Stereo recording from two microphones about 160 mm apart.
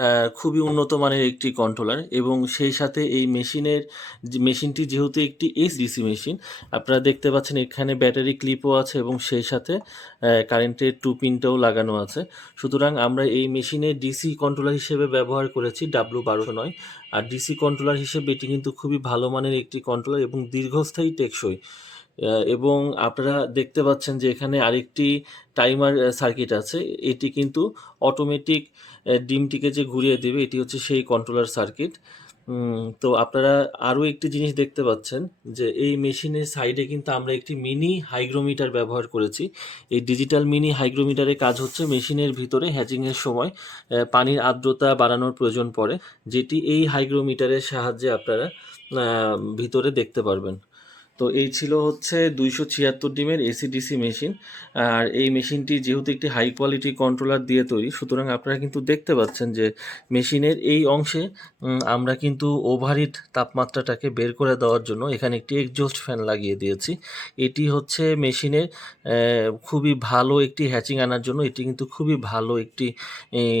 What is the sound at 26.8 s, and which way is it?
Speech, 35° left (ahead or behind).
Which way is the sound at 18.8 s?
40° left (ahead or behind).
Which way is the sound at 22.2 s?
40° left (ahead or behind).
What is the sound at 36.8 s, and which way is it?
Speech, 45° left (ahead or behind).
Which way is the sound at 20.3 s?
25° left (ahead or behind).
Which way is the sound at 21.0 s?
35° left (ahead or behind).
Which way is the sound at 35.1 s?
40° left (ahead or behind).